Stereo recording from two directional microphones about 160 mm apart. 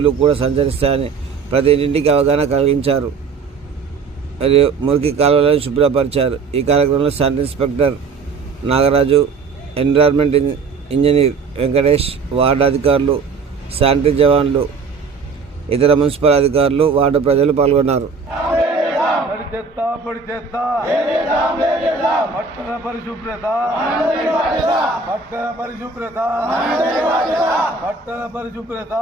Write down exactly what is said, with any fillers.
కూడా సంచరిస్తాయని ప్రతి ఇంటికి అవగాహన కలిగించారు. మరియు మురికి కాలువలను శుభ్రపరిచారు. ఈ కార్యక్రమంలో sub inspector Nagaraju, environment engineer Venkatesh, ward అధికారులు, శానిటరీ జవాన్లు, ఇతర మున్సిపల్ అధికారులు, వార్డు ప్రజలు పాల్గొన్నారు. పట్టణ పరిశుభ్రత పట్టణ పరిశుభ్రత పట్టణ పరిశుభ్రత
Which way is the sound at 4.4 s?
35° right (ahead or behind).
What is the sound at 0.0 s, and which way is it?
Speech, 35° right (ahead or behind).